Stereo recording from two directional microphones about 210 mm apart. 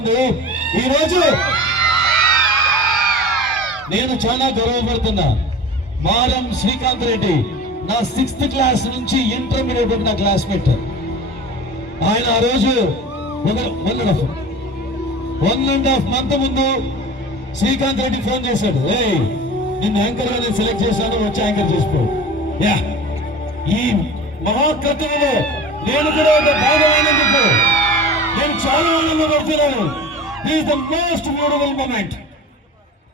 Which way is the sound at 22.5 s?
65° left (ahead or behind).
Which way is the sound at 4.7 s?
55° left (ahead or behind).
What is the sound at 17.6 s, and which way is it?
Speech, 60° left (ahead or behind).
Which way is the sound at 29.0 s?
70° left (ahead or behind).